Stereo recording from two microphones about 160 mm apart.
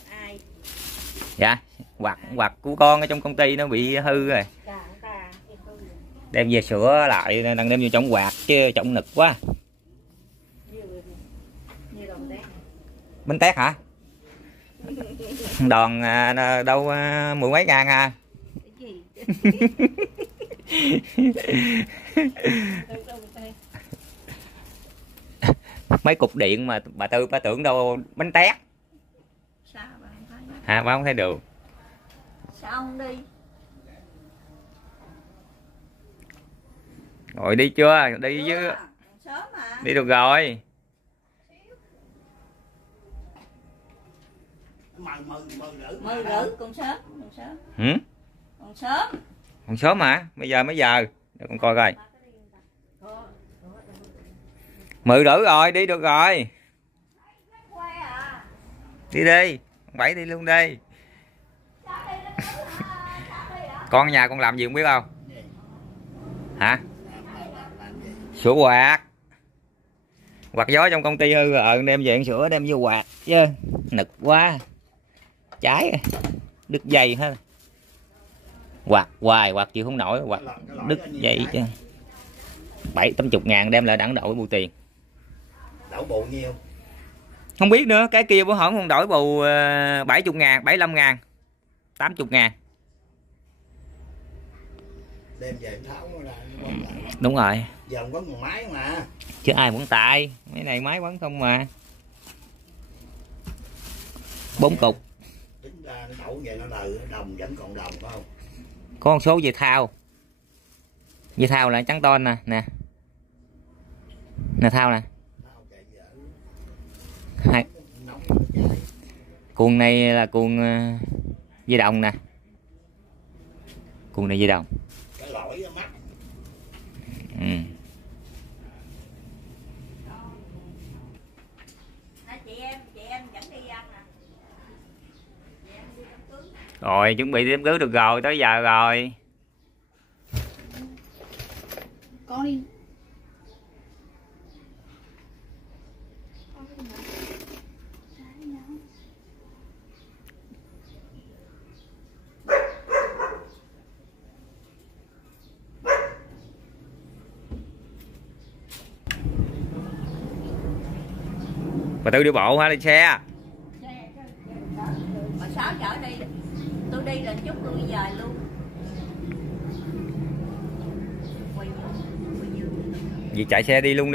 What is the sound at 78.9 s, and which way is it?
Speech, 40° right (ahead or behind).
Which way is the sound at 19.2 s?
25° right (ahead or behind).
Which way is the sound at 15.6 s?
10° right (ahead or behind).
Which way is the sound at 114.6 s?
65° right (ahead or behind).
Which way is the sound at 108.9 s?
75° right (ahead or behind).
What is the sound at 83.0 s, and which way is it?
Speech, 50° right (ahead or behind).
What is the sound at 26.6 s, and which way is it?
Speech, 20° right (ahead or behind).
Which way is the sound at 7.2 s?
40° right (ahead or behind).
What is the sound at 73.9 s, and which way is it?
Speech, 60° right (ahead or behind).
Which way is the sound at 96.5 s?
55° right (ahead or behind).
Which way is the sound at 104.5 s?
65° right (ahead or behind).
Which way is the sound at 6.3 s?
10° right (ahead or behind).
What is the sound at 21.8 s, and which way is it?
Speech, 15° right (ahead or behind).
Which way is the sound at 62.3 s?
Centre (ahead or behind).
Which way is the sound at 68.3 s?
35° right (ahead or behind).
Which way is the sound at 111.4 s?
75° right (ahead or behind).